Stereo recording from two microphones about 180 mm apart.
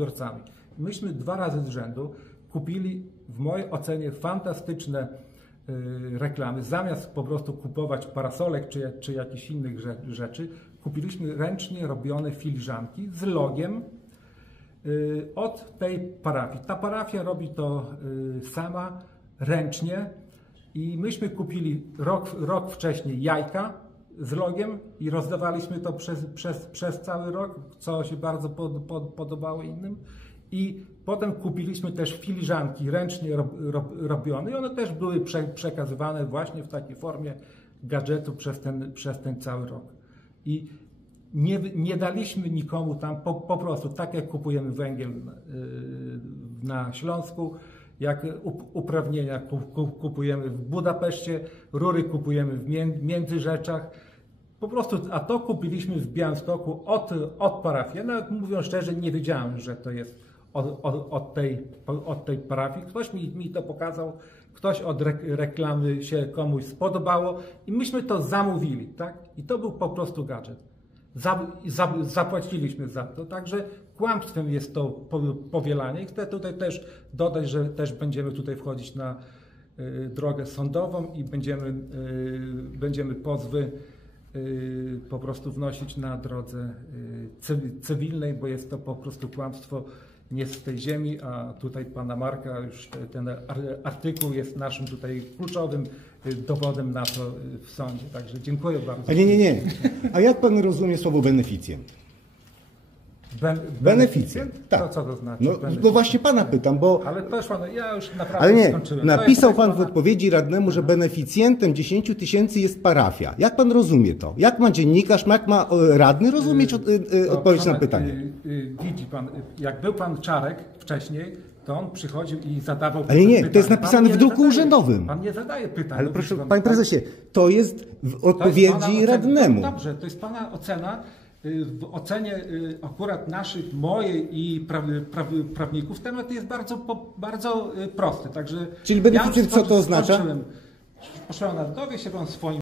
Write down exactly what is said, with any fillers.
wzorcami. Myśmy dwa razy z rzędu kupili w mojej ocenie fantastyczne y, reklamy. Zamiast po prostu kupować parasolek czy, czy jakichś innych rzeczy, kupiliśmy ręcznie robione filiżanki z logiem y, od tej parafii. Ta parafia robi to y, sama, ręcznie i myśmy kupili rok, rok wcześniej jajka z logiem i rozdawaliśmy to przez, przez, przez cały rok, co się bardzo pod, pod, podobało innym. I potem kupiliśmy też filiżanki ręcznie rob, rob, robione i one też były prze, przekazywane właśnie w takiej formie gadżetu przez ten, przez ten cały rok. I nie, nie daliśmy nikomu tam, po, po prostu tak jak kupujemy węgiel yy, na Śląsku, jak uprawnienia kupujemy w Budapeszcie, rury kupujemy w Międzyrzeczach. Po prostu, a to kupiliśmy w Białymstoku od, od parafii. Nawet mówiąc szczerze, nie wiedziałem, że to jest od, od, od, tej, od tej parafii. Ktoś mi, mi to pokazał, ktoś od reklamy się komuś spodobało i myśmy to zamówili, tak? I to był po prostu gadżet. Za, za, zapłaciliśmy za to, także kłamstwem jest to powielanie. Chcę tutaj też dodać, że też będziemy tutaj wchodzić na y, drogę sądową i będziemy, y, będziemy pozwy y, po prostu wnosić na drodze y, cywilnej, bo jest to po prostu kłamstwo nie z tej ziemi, a tutaj pana Marka, już ten artykuł jest naszym tutaj kluczowym dowodem na to w sądzie. Także dziękuję bardzo. A nie, nie, nie. A jak pan rozumie słowo beneficjent? Ben, beneficjent? Tak. To co to znaczy? No, no właśnie pana pytam, bo... Ale to już pan, ja już naprawdę Ale nie, skończyłem. Napisał pan w odpowiedzi radnemu, że beneficjentem dziesięciu tysięcy jest parafia. Jak pan rozumie to? Jak ma dziennikarz, jak ma radny rozumieć od, to odpowiedź pana, na pytanie? Widzi pan, jak był pan Czarek wcześniej, to on przychodził i zadawał Ale nie, pytań. To jest napisane pan w druku zadaje, urzędowym. Pan nie zadaje pytań. Ale proszę, pan, panie prezesie, to jest w odpowiedzi jest radnemu. Dobrze, to jest pana ocena. W ocenie akurat naszych, mojej i praw, praw, prawników temat jest bardzo, bardzo prosty. Także Czyli beneficjent ja co to oznacza? Proszę pana, dowie się pan swoim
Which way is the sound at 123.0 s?
40° left (ahead or behind).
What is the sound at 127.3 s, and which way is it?
Speech, 30° right (ahead or behind).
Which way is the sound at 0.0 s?
10° left (ahead or behind).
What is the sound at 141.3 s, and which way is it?
Speech, centre (ahead or behind).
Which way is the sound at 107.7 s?
Centre (ahead or behind).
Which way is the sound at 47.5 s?
10° left (ahead or behind).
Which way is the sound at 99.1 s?
45° right (ahead or behind).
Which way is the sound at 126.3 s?
15° right (ahead or behind).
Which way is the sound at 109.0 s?
30° left (ahead or behind).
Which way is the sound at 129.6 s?
5° right (ahead or behind).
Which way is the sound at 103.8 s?
45° right (ahead or behind).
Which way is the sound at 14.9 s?
10° left (ahead or behind).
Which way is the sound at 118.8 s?
5° left (ahead or behind).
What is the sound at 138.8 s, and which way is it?
Speech, 35° right (ahead or behind).